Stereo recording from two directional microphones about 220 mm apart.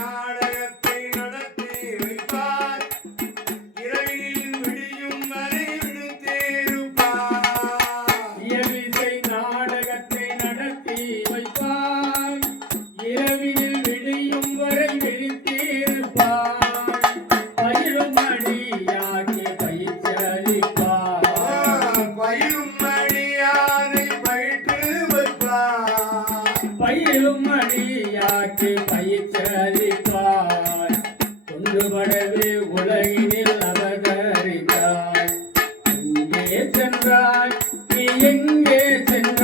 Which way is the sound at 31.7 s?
40° left (ahead or behind).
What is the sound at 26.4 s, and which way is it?
Music, 40° left (ahead or behind).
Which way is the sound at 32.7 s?
45° left (ahead or behind).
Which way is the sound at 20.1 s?
20° left (ahead or behind).